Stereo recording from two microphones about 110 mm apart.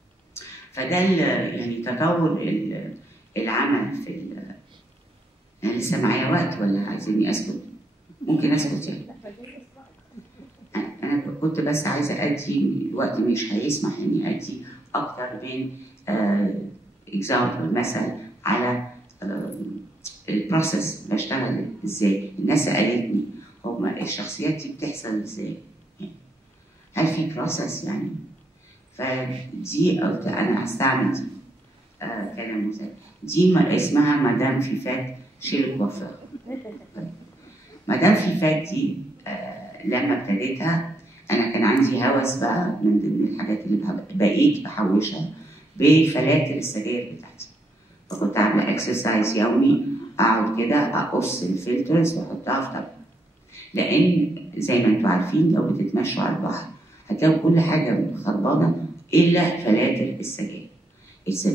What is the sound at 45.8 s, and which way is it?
Speech, 20° left (ahead or behind).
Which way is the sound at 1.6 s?
25° left (ahead or behind).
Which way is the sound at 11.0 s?
25° left (ahead or behind).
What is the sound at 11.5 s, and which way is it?
A man's voice, 25° left (ahead or behind).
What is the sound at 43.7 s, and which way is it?
Speech, 25° left (ahead or behind).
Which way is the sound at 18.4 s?
25° left (ahead or behind).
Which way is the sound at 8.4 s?
25° left (ahead or behind).